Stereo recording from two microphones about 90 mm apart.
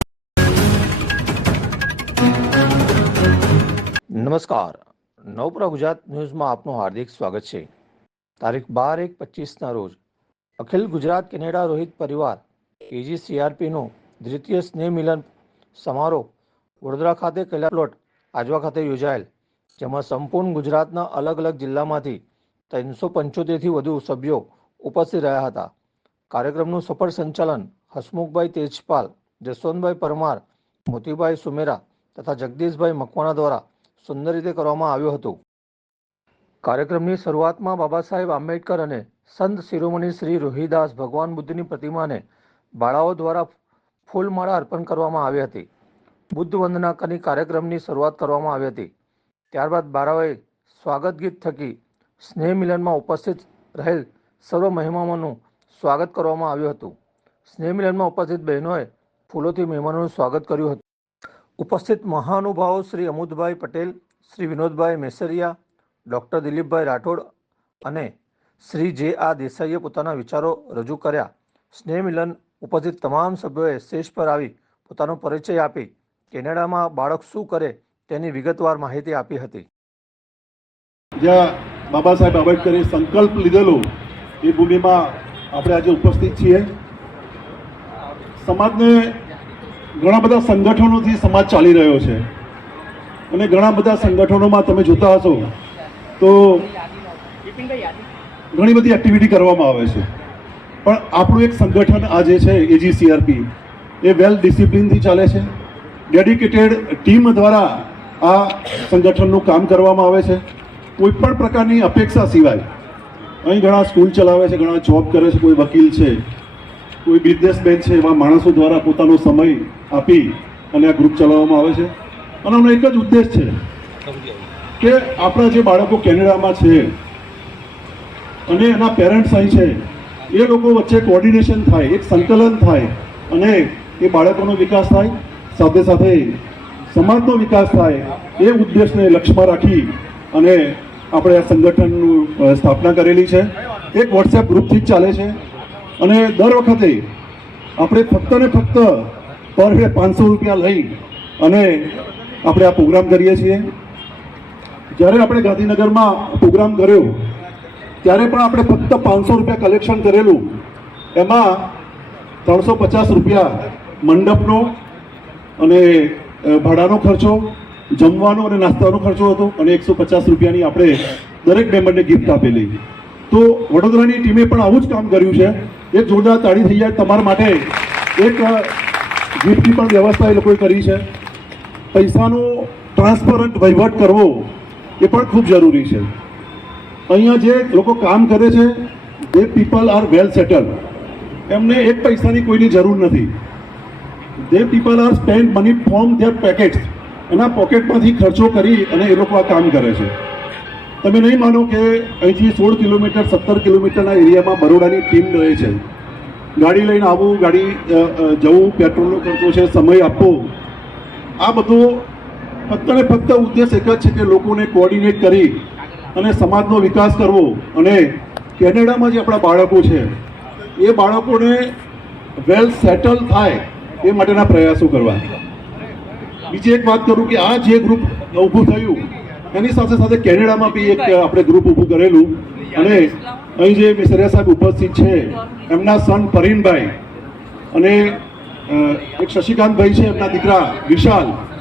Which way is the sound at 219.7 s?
Centre (ahead or behind).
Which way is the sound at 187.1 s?
10° right (ahead or behind).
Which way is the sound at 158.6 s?
15° left (ahead or behind).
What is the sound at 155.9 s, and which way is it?
A man's voice, centre (ahead or behind).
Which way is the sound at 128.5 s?
Centre (ahead or behind).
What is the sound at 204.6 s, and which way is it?
A man's voice, 10° left (ahead or behind).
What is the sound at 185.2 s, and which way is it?
A man's voice, 25° right (ahead or behind).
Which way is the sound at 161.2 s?
50° left (ahead or behind).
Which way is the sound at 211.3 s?
5° left (ahead or behind).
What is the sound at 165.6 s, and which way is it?
A man's voice, centre (ahead or behind).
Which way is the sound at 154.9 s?
15° right (ahead or behind).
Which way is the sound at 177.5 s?
15° right (ahead or behind).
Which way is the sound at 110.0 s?
Centre (ahead or behind).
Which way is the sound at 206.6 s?
15° left (ahead or behind).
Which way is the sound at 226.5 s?
Centre (ahead or behind).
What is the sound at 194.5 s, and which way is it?
A man's voice, 5° left (ahead or behind).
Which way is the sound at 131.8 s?
5° right (ahead or behind).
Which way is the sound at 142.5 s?
20° right (ahead or behind).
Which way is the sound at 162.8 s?
5° left (ahead or behind).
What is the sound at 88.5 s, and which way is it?
A man's voice, 10° left (ahead or behind).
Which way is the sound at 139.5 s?
20° right (ahead or behind).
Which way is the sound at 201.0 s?
Centre (ahead or behind).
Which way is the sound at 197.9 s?
Centre (ahead or behind).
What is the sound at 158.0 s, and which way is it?
Music, 10° left (ahead or behind).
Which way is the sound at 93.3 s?
5° left (ahead or behind).